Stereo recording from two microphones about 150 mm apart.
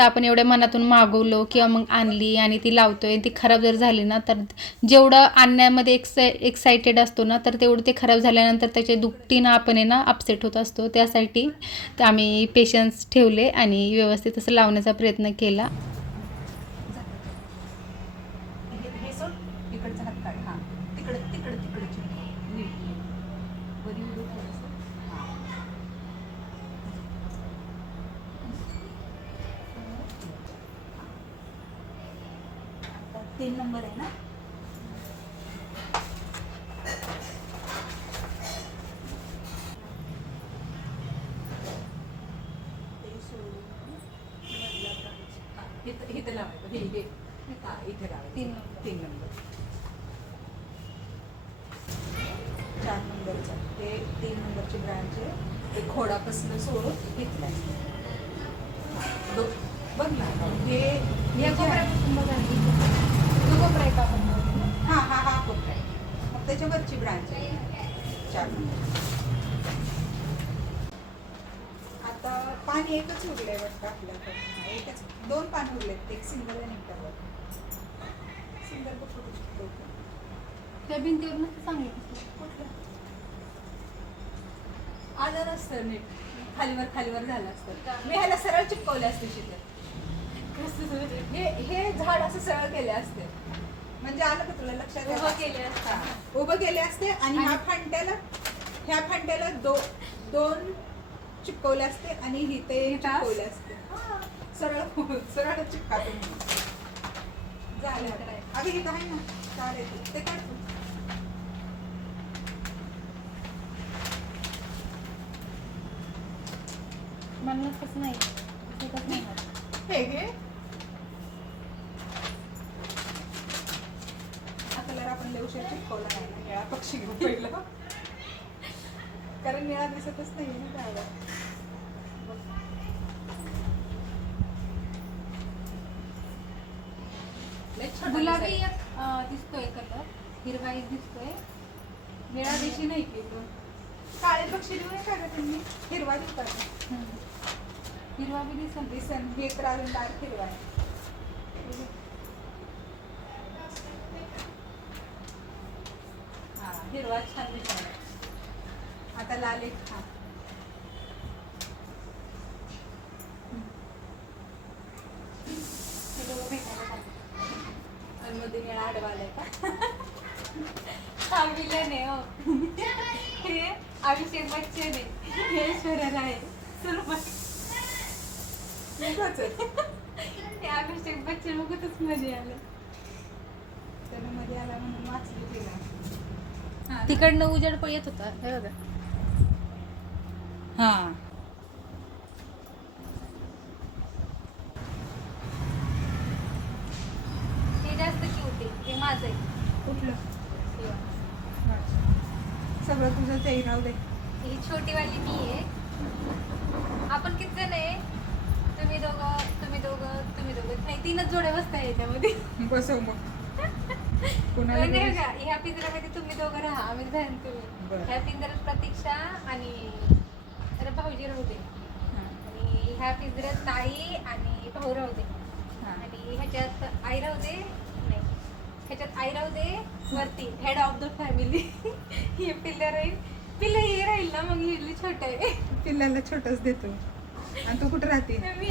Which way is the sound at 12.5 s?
40° left (ahead or behind).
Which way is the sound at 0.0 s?
35° left (ahead or behind).